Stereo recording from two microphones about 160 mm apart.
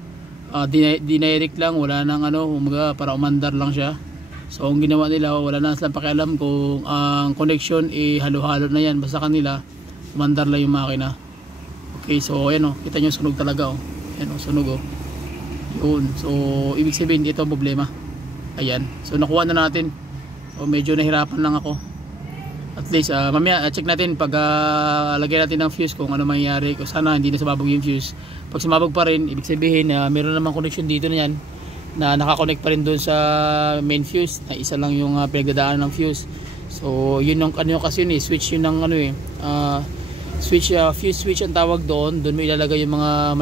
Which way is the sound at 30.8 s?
40° right (ahead or behind).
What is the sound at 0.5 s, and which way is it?
A man's voice, 35° right (ahead or behind).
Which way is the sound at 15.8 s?
30° right (ahead or behind).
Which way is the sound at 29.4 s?
60° right (ahead or behind).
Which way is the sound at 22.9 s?
35° right (ahead or behind).